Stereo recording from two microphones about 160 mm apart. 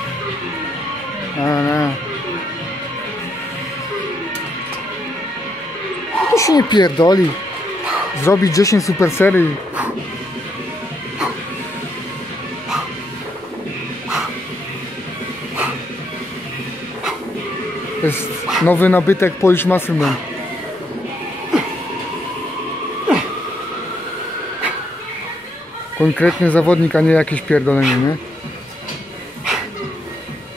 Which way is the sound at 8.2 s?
20° left (ahead or behind).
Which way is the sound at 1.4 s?
20° left (ahead or behind).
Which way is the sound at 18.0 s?
15° left (ahead or behind).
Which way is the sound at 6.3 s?
20° left (ahead or behind).